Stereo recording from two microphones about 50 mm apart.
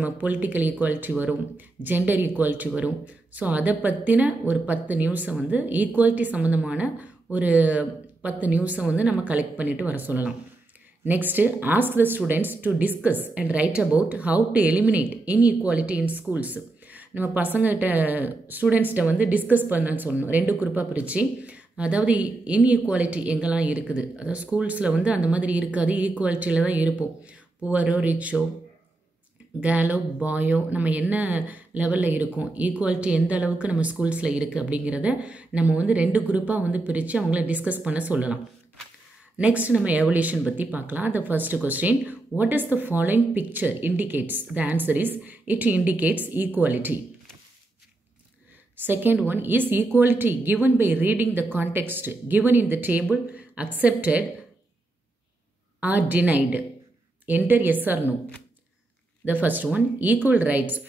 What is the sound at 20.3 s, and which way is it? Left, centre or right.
Speech, right.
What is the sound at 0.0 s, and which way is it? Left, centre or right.
Speech, right.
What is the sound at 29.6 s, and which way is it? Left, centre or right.
Speech, right.